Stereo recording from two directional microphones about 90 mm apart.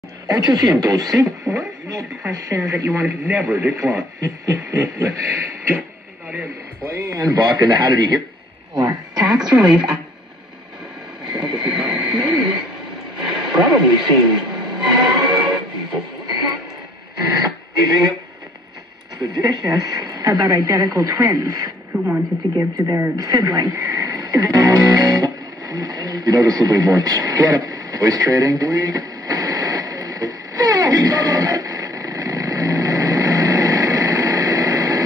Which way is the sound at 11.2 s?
5° right (ahead or behind).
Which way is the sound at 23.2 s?
40° right (ahead or behind).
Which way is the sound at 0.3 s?
50° right (ahead or behind).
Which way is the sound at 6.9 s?
35° right (ahead or behind).